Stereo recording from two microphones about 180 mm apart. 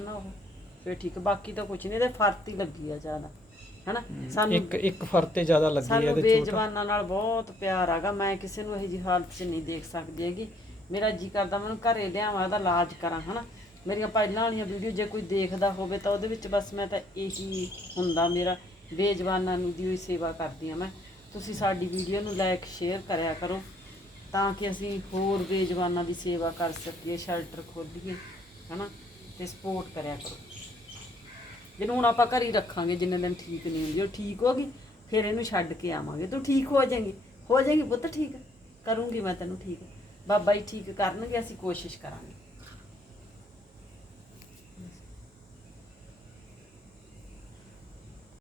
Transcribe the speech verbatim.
ਨਾ ਉਹ ਫਿਰ ਠੀਕ। ਬਾਕੀ ਤਾਂ ਕੁਝ ਨਹੀਂ, ਇਹਦੇ ਫਰਤ ਹੀ ਲੱਗੀ ਆ ਜ਼ਿਆਦਾ ਹਨਾ ਸਾਨੂੰ, ਇੱਕ ਇੱਕ ਫਰਤ ਤੇ ਜ਼ਿਆਦਾ ਲੱਗੀ ਆ ਇਹਦੇ। ਬੇਜ਼ਬਾਨਾਂ ਨਾਲ ਬਹੁਤ ਪਿਆਰ ਆਗਾ, ਮੈਂ ਕਿਸੇ ਨੂੰ ਇਹੋ ਜਿਹੀ ਹਾਲਤ 'ਚ ਨਹੀਂ ਦੇਖ ਸਕਦੀ ਹੈਗੀ। ਮੇਰਾ ਜੀ ਕਰਦਾ ਮੈਨੂੰ ਘਰੇ ਲਿਆਵਾਂ, ਇਹਦਾ ਇਲਾਜ ਕਰਾਂ ਹਨਾ। ਮੇਰੀਆਂ ਪਹਿਲਾਂ ਵਾਲੀਆਂ ਵੀਡੀਓ ਜੇ ਕੋਈ ਦੇਖਦਾ ਹੋਵੇ ਤਾਂ ਉਹਦੇ ਵਿੱਚ ਬਸ ਮੈਂ ਤਾਂ ਇਹੀ ਹੁੰਦਾ ਮੇਰਾ, ਬੇਜ਼ਬਾਨਾਂ ਨੂੰ ਦੀ ਸੇਵਾ ਕਰਦੀ ਹਾਂ ਮੈਂ। ਤੁਸੀਂ ਸਾਡੀ ਵੀਡੀਓ ਨੂੰ ਲਾਈਕ ਸ਼ੇਅਰ ਕਰਿਆ ਕਰੋ ਤਾਂ ਕਿ ਅਸੀਂ ਹੋਰ ਬੇਜ਼ਬਾਨਾਂ ਦੀ ਸੇਵਾ ਕਰ ਸਕੀਏ, ਸ਼ੈਲਟਰ ਖੋਲ੍ਹੀਏ ਹਨਾ, ਤੇ ਸਪੋਰਟ ਕਰਿਆ ਕਰੋ। ਜਿਹਨੂੰ ਹੁਣ ਆਪਾਂ ਘਰ ਹੀ ਰੱਖਾਂਗੇ ਜਿੰਨੇ ਦਿਨ ਠੀਕ ਨਹੀਂ ਹੁੰਦੀ, ਉਹ ਠੀਕ ਹੋ ਗਈ ਫਿਰ ਇਹਨੂੰ ਛੱਡ ਕੇ ਆਵਾਂਗੇ। ਤੂੰ ਠੀਕ ਹੋ ਜਾਏਗੀ, ਹੋ ਜਾਏਗੀ ਪੁੱਤ, ਠੀਕ ਕਰੂੰਗੀ ਮੈਂ ਤੈਨੂੰ ਠੀਕ, ਬਾਬਾ ਜੀ ਠੀਕ ਕਰਨਗੇ, ਅਸੀਂ ਕੋਸ਼ਿਸ਼ ਕਰਾਂਗੇ।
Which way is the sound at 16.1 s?
20° left (ahead or behind).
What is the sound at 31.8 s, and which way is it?
Speech, 10° left (ahead or behind).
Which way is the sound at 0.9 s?
5° left (ahead or behind).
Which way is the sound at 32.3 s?
20° left (ahead or behind).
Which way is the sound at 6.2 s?
20° left (ahead or behind).